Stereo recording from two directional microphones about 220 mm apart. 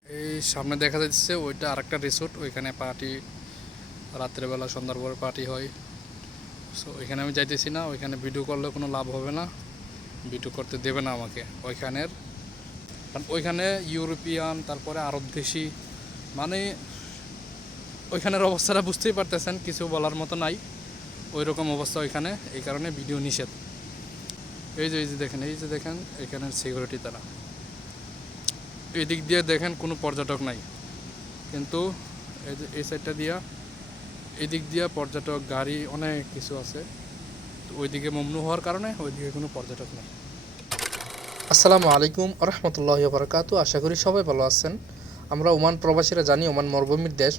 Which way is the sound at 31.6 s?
5° left (ahead or behind).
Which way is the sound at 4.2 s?
5° left (ahead or behind).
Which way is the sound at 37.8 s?
Centre (ahead or behind).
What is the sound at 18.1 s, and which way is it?
Speech, 5° left (ahead or behind).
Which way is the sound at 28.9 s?
5° left (ahead or behind).